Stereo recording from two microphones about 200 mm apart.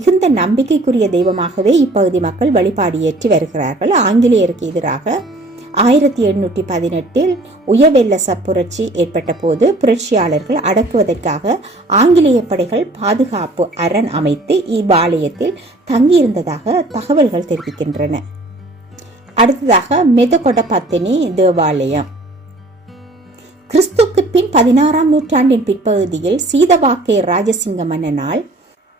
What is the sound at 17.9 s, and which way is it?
Speech, 40° right (ahead or behind).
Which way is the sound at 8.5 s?
60° right (ahead or behind).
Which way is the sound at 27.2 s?
35° right (ahead or behind).